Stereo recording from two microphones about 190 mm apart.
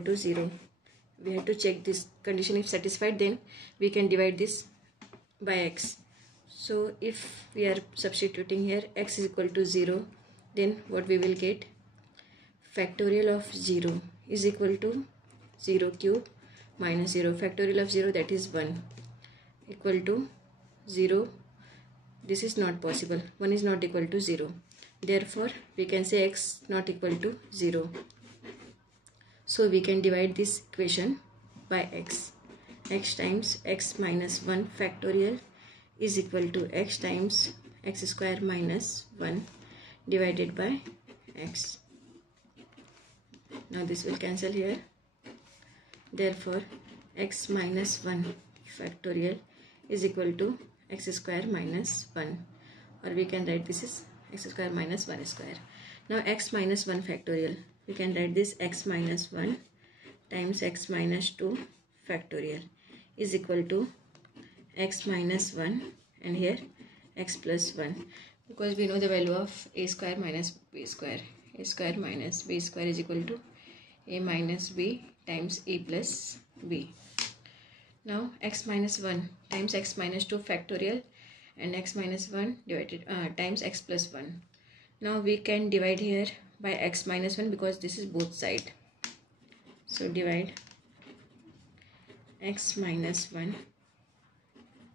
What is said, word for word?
to zero. We have to check this condition. If satisfied, then we can divide this by x. So if we are substituting here x is equal to zero, then what we will get? Factorial of zero is equal to zero cube minus zero. Factorial of zero, that is one, equal to zero. This is not possible. one is not equal to zero. Therefore, we can say x not equal to zero. So we can divide this equation by x. X times x minus one factorial is equal to x times x square minus one divided by x. Now this will cancel here. Therefore, x minus one factorial is equal to x square minus one, or we can write this is x square minus one square. Now x minus one factorial, we can write this x minus one times x minus two factorial is equal to x minus one and here x plus one, because we know the value of a square minus b square. A square minus b square is equal to a minus b times a plus b. Now x minus one times x minus two factorial and x minus one divided uh, times x plus one. Now we can divide here by x minus one because this is both side. So divide x minus one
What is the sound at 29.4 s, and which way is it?
Speech, 75° right (ahead or behind).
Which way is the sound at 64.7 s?
75° right (ahead or behind).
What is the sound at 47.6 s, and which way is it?
A woman's voice, 80° right.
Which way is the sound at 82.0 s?
50° right (ahead or behind).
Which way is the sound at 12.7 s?
65° right (ahead or behind).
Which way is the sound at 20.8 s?
70° right (ahead or behind).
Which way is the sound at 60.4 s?
90° right.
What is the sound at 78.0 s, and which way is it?
Speech, 50° right (ahead or behind).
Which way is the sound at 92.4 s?
70° right (ahead or behind).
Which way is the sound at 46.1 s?
75° right (ahead or behind).